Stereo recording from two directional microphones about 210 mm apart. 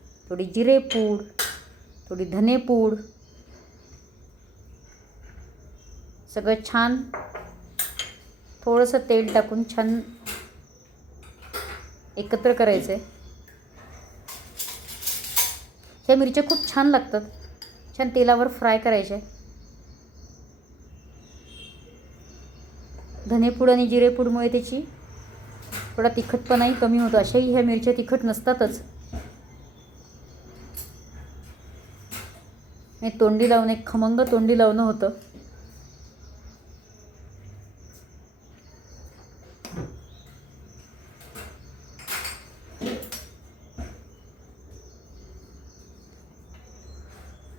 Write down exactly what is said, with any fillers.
थोडी जिरेपूड, थोडी धनेपूड, सगळं छान थोडंसं तेल टाकून छान एकत्र करायचं आहे. ह्या मिरच्या खूप छान लागतात, छान तेलावर फ्राय करायच्या. धनेपूड आणि जिरेपूडमुळे त्याची थोडा तिखटपणाही कमी होतो. अशाही ह्या मिरच्या तिखट नसतातच. आणि तोंडी लावणं, एक खमंग तोंडी लावणं होतं.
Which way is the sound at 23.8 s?
10° right (ahead or behind).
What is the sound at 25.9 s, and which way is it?
A woman's voice, 15° right (ahead or behind).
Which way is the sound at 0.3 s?
15° right (ahead or behind).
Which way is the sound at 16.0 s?
15° right (ahead or behind).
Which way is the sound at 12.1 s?
15° right (ahead or behind).